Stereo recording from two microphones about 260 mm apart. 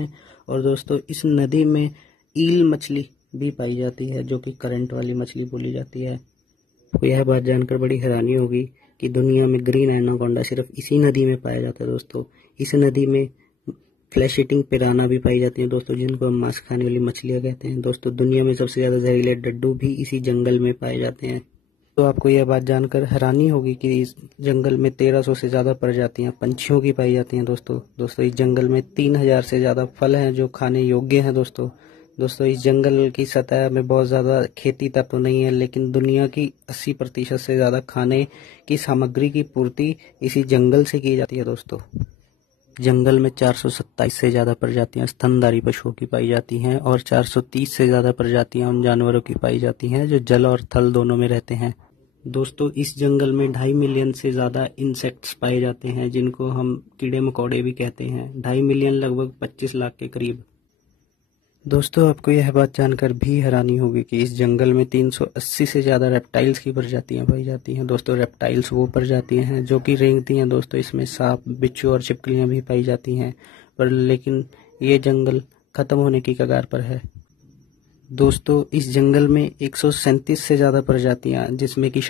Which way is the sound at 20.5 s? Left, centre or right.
Left.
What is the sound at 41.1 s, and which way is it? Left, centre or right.
Speech, left.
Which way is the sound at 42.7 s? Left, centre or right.
Left.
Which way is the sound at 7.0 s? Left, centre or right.
Left.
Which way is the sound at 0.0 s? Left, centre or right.
Left.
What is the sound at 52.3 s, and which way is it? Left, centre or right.
Speech, left.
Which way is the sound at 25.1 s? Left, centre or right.
Left.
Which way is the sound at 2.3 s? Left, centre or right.
Left.